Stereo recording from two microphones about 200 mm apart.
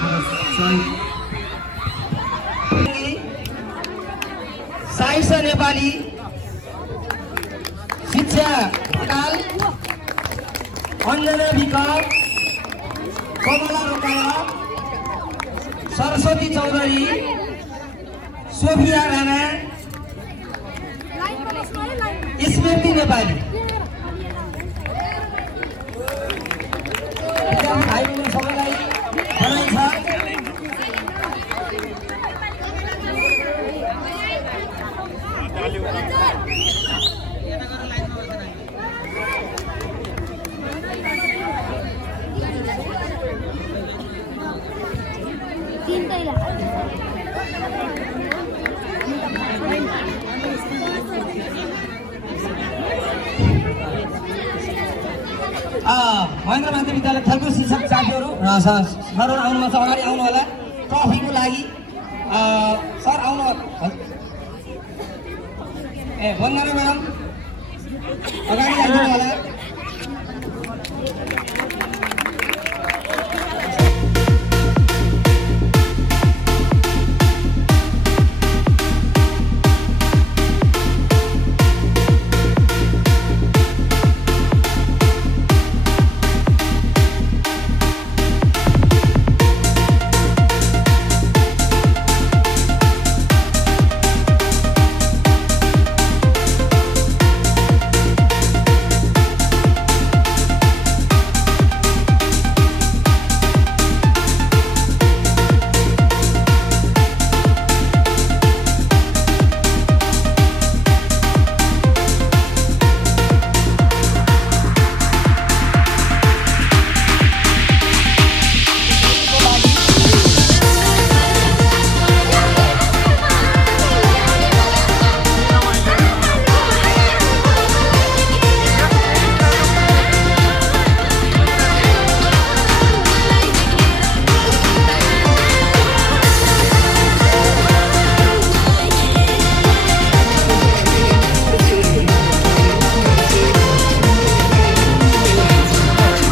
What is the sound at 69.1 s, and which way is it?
Speech, 40° right (ahead or behind).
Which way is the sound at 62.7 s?
35° right (ahead or behind).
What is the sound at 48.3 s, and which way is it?
Chatter, 55° right (ahead or behind).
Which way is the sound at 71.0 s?
55° right (ahead or behind).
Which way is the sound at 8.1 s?
5° right (ahead or behind).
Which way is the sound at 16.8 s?
50° right (ahead or behind).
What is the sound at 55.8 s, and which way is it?
A man's voice, 15° right (ahead or behind).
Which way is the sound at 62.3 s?
40° right (ahead or behind).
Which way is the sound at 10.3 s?
40° right (ahead or behind).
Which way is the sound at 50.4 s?
55° right (ahead or behind).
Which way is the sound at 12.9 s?
50° right (ahead or behind).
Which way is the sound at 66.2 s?
35° right (ahead or behind).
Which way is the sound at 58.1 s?
15° right (ahead or behind).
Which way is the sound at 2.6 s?
30° right (ahead or behind).